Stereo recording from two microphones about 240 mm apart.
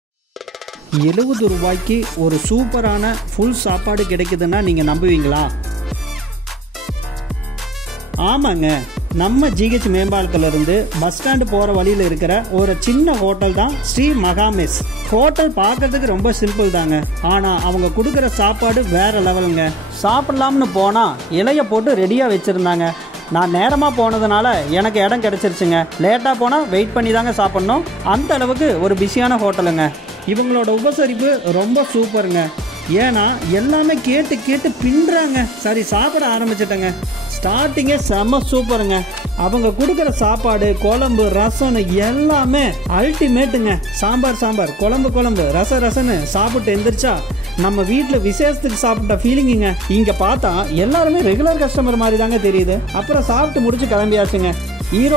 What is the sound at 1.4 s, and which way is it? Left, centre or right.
Speech, right.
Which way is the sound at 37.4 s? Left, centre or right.
Right.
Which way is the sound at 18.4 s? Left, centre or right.
Right.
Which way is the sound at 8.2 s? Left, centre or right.
Right.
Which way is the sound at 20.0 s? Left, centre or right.
Centre.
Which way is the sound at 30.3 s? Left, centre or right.
Right.